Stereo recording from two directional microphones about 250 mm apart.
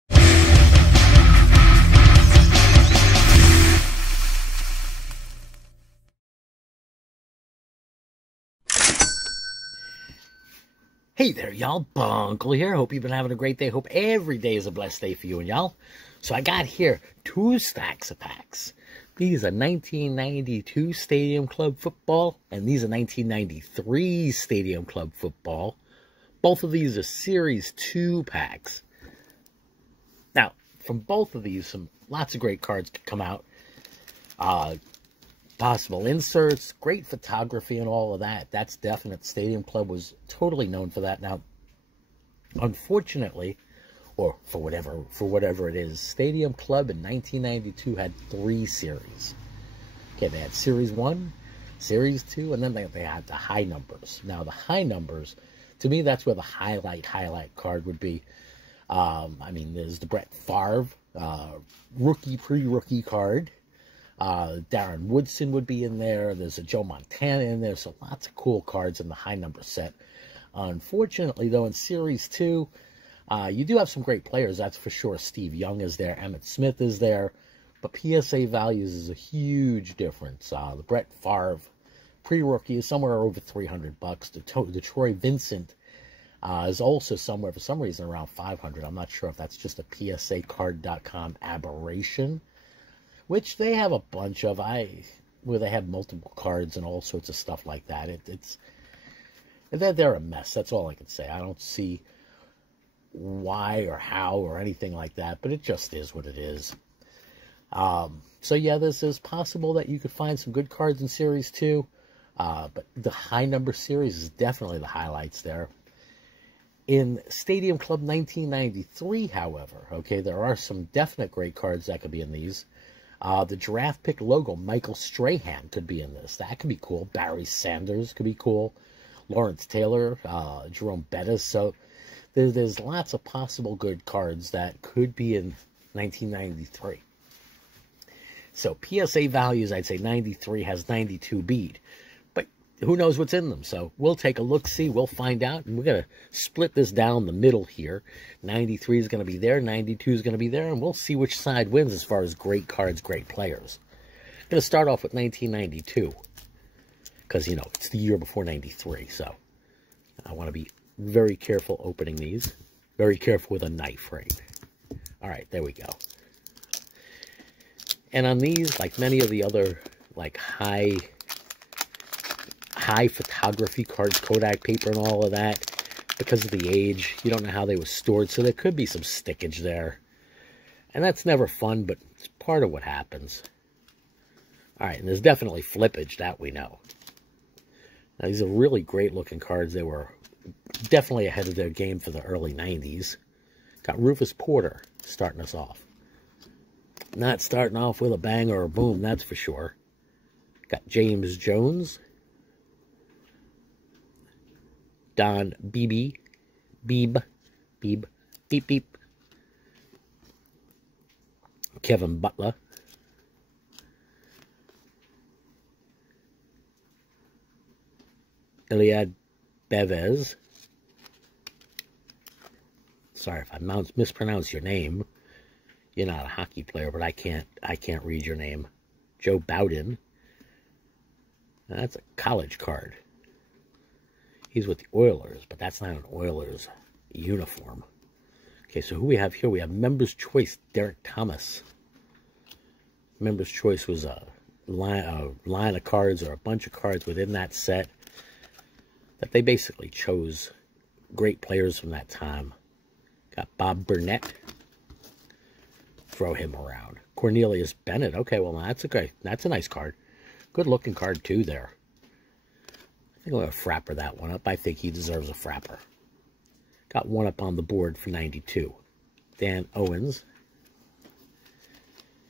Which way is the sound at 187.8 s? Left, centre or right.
Centre.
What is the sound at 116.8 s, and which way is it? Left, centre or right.
Speech, centre.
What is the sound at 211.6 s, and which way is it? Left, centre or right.
Speech, centre.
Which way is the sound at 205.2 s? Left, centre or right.
Centre.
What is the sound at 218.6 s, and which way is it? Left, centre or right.
Speech, centre.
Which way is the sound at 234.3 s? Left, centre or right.
Centre.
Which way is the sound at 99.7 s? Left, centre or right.
Centre.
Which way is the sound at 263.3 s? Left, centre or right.
Centre.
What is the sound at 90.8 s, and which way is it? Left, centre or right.
Speech, centre.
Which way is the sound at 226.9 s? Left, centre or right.
Centre.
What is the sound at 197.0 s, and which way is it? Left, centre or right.
Speech, centre.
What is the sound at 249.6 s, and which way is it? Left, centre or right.
Speech, centre.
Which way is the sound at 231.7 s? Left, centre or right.
Centre.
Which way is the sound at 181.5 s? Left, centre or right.
Centre.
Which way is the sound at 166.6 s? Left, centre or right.
Centre.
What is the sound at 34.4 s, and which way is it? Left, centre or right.
Speech, centre.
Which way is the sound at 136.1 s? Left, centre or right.
Centre.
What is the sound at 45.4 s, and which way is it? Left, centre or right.
Speech, centre.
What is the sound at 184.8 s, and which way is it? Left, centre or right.
Speech, centre.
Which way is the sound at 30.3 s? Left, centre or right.
Centre.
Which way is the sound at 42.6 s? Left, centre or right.
Centre.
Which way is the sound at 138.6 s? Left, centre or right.
Centre.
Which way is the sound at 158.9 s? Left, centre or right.
Centre.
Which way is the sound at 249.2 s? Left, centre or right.
Centre.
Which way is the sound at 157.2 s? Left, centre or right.
Centre.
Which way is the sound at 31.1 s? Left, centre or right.
Centre.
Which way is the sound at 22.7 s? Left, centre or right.
Centre.